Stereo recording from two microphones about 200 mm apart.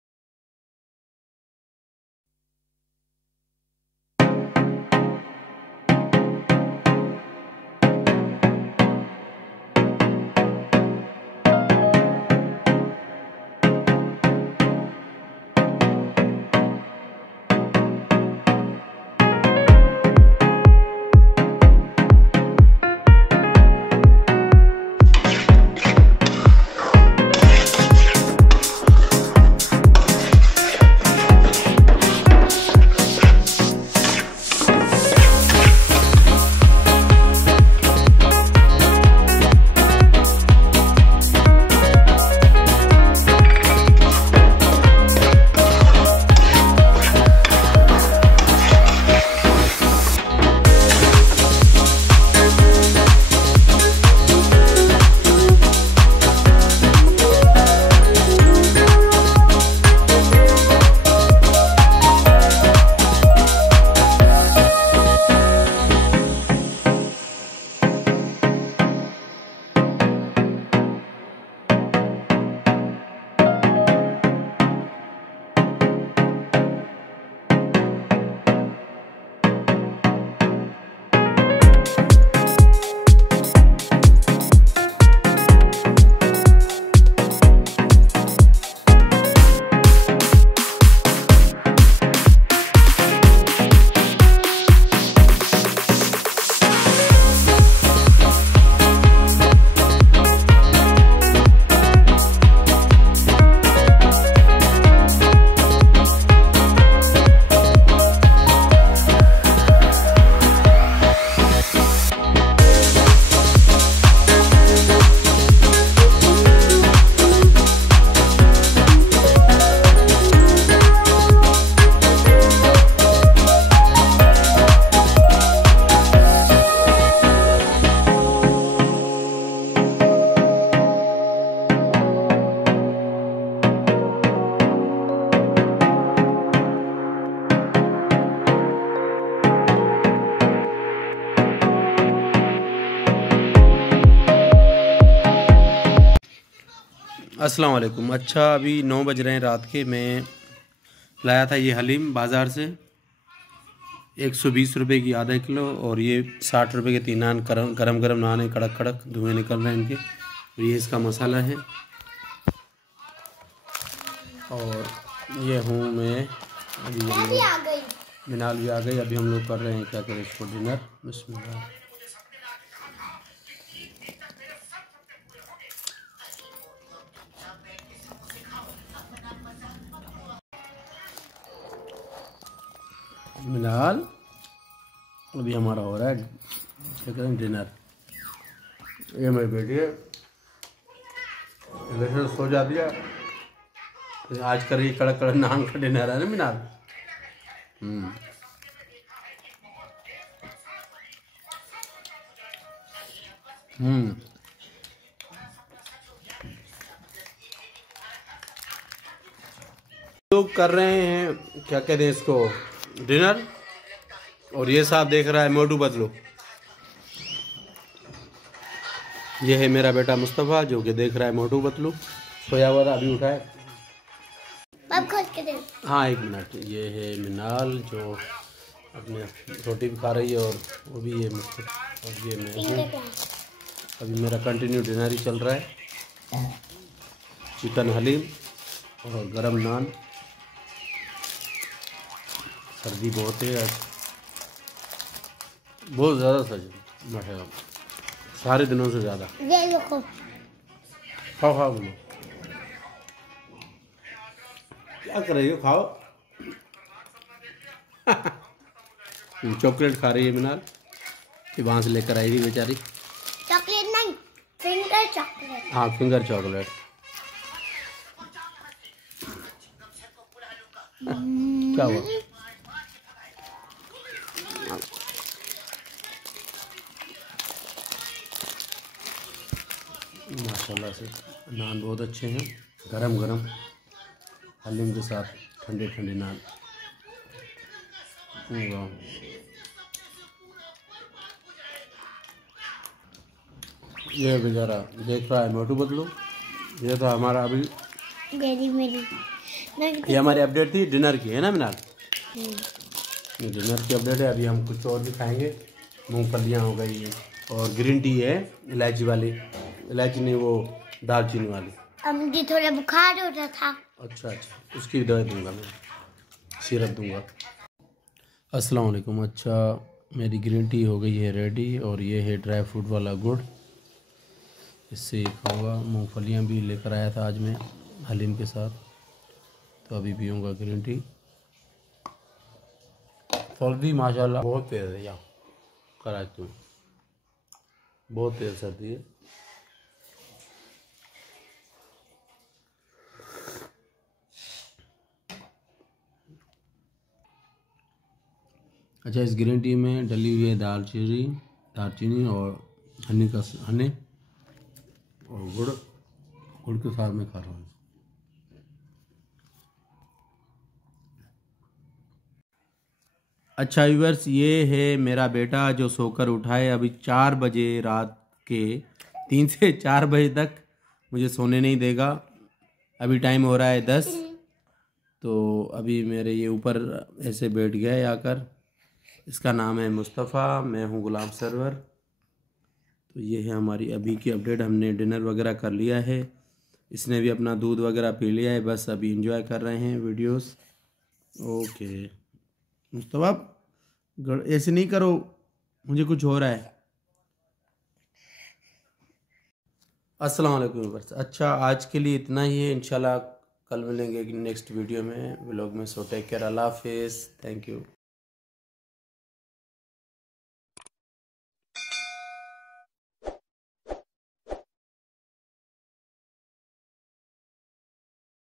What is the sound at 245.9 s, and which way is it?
Speech, 5° right (ahead or behind).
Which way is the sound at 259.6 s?
55° left (ahead or behind).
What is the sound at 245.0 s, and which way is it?
Typewriter, 10° left (ahead or behind).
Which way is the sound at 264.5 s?
10° right (ahead or behind).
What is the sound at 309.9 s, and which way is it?
Speech, 20° left (ahead or behind).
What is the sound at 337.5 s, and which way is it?
Clicking, 10° right (ahead or behind).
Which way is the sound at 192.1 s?
10° right (ahead or behind).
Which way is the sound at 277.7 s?
20° right (ahead or behind).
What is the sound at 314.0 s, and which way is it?
Speech, 10° left (ahead or behind).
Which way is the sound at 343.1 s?
5° left (ahead or behind).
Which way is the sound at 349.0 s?
5° left (ahead or behind).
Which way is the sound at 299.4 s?
35° right (ahead or behind).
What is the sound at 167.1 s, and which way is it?
A child's voice, 20° right (ahead or behind).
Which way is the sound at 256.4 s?
50° left (ahead or behind).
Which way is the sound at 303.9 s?
15° left (ahead or behind).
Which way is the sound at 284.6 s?
15° left (ahead or behind).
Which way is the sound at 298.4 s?
35° right (ahead or behind).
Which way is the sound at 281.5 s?
5° left (ahead or behind).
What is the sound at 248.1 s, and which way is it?
Music, 5° right (ahead or behind).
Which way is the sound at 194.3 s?
Centre (ahead or behind).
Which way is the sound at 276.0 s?
35° right (ahead or behind).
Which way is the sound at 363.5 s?
5° left (ahead or behind).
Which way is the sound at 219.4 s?
5° right (ahead or behind).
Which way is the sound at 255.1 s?
35° left (ahead or behind).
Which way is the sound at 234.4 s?
5° right (ahead or behind).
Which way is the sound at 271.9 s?
50° right (ahead or behind).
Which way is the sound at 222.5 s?
10° left (ahead or behind).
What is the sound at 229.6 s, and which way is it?
Speech, centre (ahead or behind).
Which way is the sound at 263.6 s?
25° right (ahead or behind).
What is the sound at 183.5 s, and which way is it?
Speech, 10° left (ahead or behind).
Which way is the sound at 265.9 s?
5° left (ahead or behind).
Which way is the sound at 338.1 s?
5° right (ahead or behind).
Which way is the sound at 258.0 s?
45° left (ahead or behind).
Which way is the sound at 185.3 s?
5° left (ahead or behind).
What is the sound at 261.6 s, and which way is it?
Speech, 60° left (ahead or behind).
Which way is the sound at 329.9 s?
5° left (ahead or behind).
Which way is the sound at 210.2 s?
Centre (ahead or behind).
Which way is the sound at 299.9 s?
10° right (ahead or behind).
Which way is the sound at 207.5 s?
Centre (ahead or behind).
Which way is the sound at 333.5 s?
5° right (ahead or behind).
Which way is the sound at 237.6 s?
5° right (ahead or behind).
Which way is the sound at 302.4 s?
30° right (ahead or behind).